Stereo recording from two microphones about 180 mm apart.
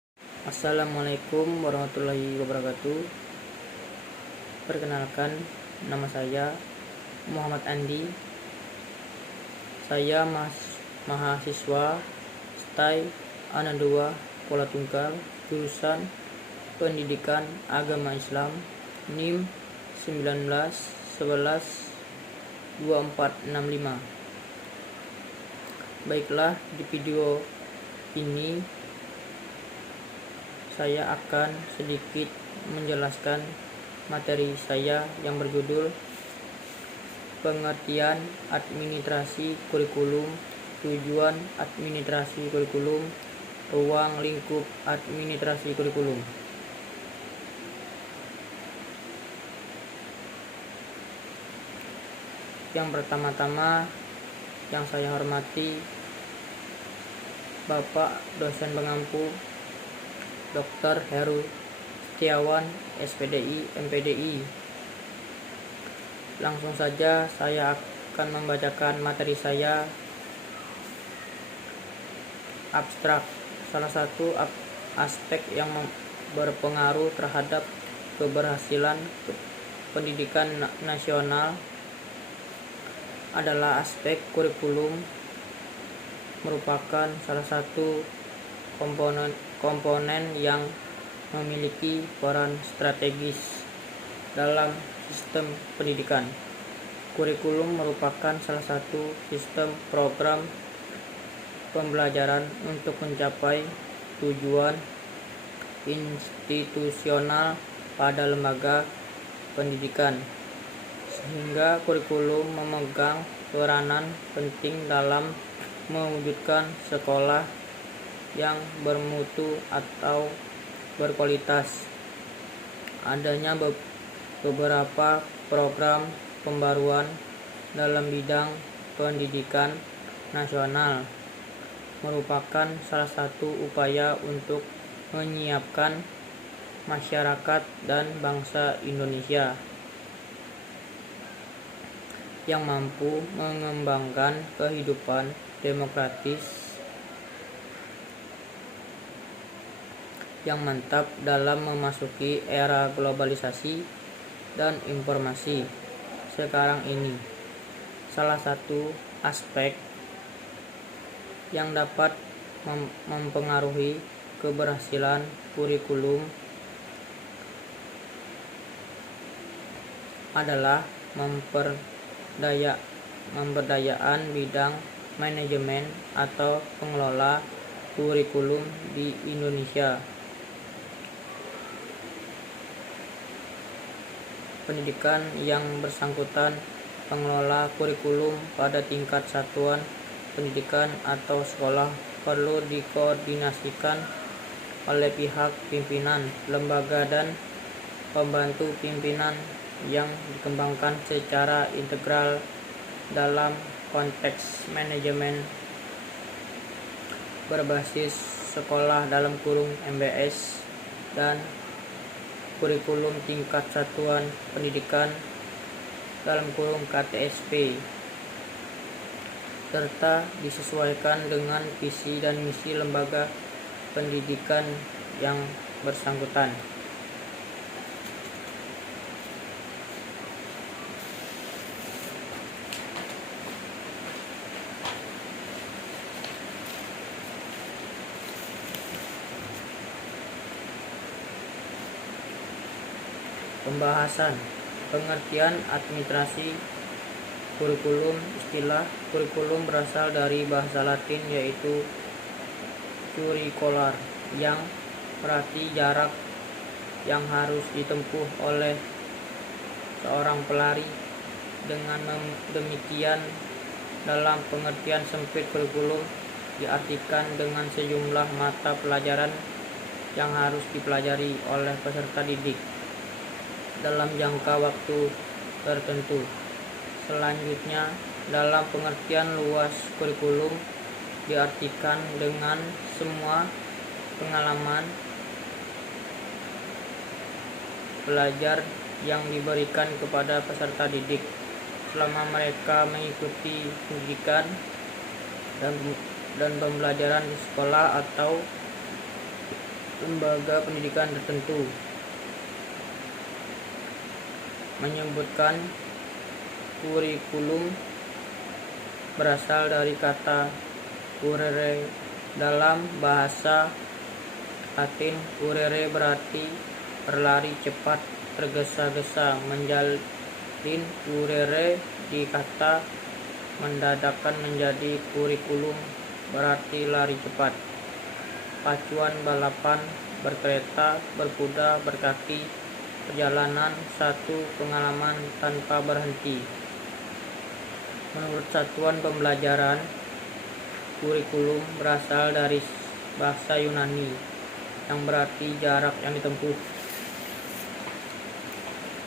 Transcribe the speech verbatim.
Assalamualaikum warahmatullahi wabarakatuh. Perkenalkan, nama saya Muhammad Andi. Saya mahasiswa S T A I Ana dua Pola Tunggal, jurusan Pendidikan Agama Islam, N I M sembilan belas sebelas dua empat enam lima. Baiklah, di video ini saya akan sedikit menjelaskan materi saya yang berjudul Pengertian Administrasi Kurikulum, Tujuan Administrasi Kurikulum, Ruang Lingkup Administrasi Kurikulum. Yang pertama-tama yang saya hormati Bapak dosen pengampu Doktor Heru Setiawan, S P D I, M P D I. Langsung saja saya akan membacakan materi saya. Abstrak. Salah satu aspek yang berpengaruh terhadap keberhasilan pendidikan nasional adalah aspek kurikulum, merupakan salah satu komponen komponen yang memiliki peran strategis dalam sistem pendidikan. Kurikulum merupakan salah satu sistem program pembelajaran untuk mencapai tujuan institusional pada lembaga pendidikan, sehingga kurikulum memegang peranan penting dalam mewujudkan sekolah yang bermutu atau berkualitas. Adanya be beberapa program pembaruan dalam bidang pendidikan nasional merupakan salah satu upaya untuk menyiapkan masyarakat dan bangsa Indonesia yang mampu mengembangkan kehidupan demokratis yang mantap dalam memasuki era globalisasi dan informasi sekarang ini. Salah satu aspek yang dapat mem mempengaruhi keberhasilan kurikulum adalah memperdaya pemberdayaan bidang manajemen atau pengelola kurikulum di Indonesia. pendidikan yang bersangkutan, pengelola kurikulum pada tingkat satuan pendidikan atau sekolah perlu dikoordinasikan oleh pihak pimpinan, lembaga, dan pembantu pimpinan yang dikembangkan secara integral dalam konteks manajemen berbasis sekolah dalam kurung M B S dan kurikulum tingkat satuan pendidikan dalam kurung K T S P, serta disesuaikan dengan visi dan misi lembaga pendidikan yang bersangkutan. Pembahasan pengertian administrasi kurikulum. Istilah kurikulum berasal dari bahasa Latin yaitu curricular, yang berarti jarak yang harus ditempuh oleh seorang pelari. Dengan demikian, dalam pengertian sempit kurikulum diartikan dengan sejumlah mata pelajaran yang harus dipelajari oleh peserta didik dalam jangka waktu tertentu. Selanjutnya, dalam pengertian luas kurikulum diartikan dengan semua pengalaman belajar yang diberikan kepada peserta didik selama mereka mengikuti pendidikan dan dan pembelajaran di sekolah atau lembaga pendidikan tertentu. Menyebutkan kurikulum berasal dari kata curere dalam bahasa Latin. Curere berarti berlari cepat, tergesa-gesa. Menjalin curere di kata mendadakkan menjadi kurikulum berarti lari cepat. Pacuan balapan, berkereta, berkuda, berkaki, perjalanan, satu pengalaman tanpa berhenti. Menurut satuan pembelajaran, kurikulum berasal dari bahasa Yunani yang berarti jarak yang ditempuh.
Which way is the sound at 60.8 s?
45° left (ahead or behind).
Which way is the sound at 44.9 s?
15° left (ahead or behind).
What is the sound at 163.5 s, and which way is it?
Speech, 15° left (ahead or behind).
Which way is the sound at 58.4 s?
15° left (ahead or behind).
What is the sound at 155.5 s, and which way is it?
Speech, 15° left (ahead or behind).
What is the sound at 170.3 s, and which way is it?
Speech, 15° left (ahead or behind).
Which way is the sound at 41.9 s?
15° left (ahead or behind).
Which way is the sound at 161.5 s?
15° left (ahead or behind).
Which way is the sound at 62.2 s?
15° left (ahead or behind).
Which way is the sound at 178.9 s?
15° left (ahead or behind).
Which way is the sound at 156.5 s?
50° left (ahead or behind).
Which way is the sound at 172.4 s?
15° left (ahead or behind).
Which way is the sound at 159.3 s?
15° left (ahead or behind).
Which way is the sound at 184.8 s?
15° left (ahead or behind).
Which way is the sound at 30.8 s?
15° left (ahead or behind).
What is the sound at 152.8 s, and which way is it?
Speech, 50° left (ahead or behind).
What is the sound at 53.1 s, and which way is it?
Speech, 45° left (ahead or behind).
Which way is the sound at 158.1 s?
50° left (ahead or behind).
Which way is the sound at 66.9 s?
15° left (ahead or behind).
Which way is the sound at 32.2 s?
15° left (ahead or behind).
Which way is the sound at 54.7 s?
15° left (ahead or behind).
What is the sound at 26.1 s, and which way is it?
Speech, 15° left (ahead or behind).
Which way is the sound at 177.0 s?
50° left (ahead or behind).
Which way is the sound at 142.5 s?
45° left (ahead or behind).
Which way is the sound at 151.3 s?
15° left (ahead or behind).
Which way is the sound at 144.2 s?
15° left (ahead or behind).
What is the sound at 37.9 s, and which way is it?
Speech, 15° left (ahead or behind).